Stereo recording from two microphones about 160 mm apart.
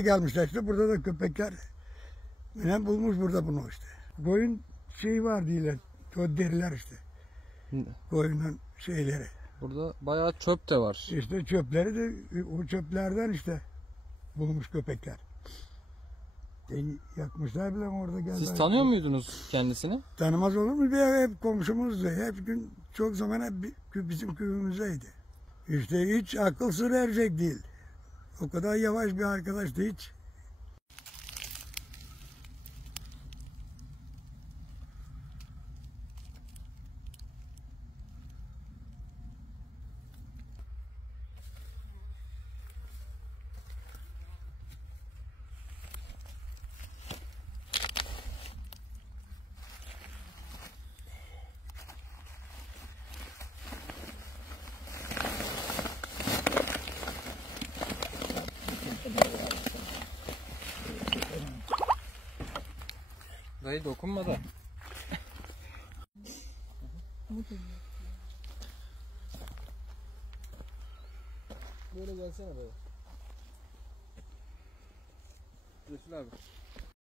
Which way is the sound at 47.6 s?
30° left (ahead or behind).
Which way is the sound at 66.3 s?
45° left (ahead or behind).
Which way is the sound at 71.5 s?
25° right (ahead or behind).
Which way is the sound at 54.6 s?
20° left (ahead or behind).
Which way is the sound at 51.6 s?
20° left (ahead or behind).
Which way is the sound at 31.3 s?
Centre (ahead or behind).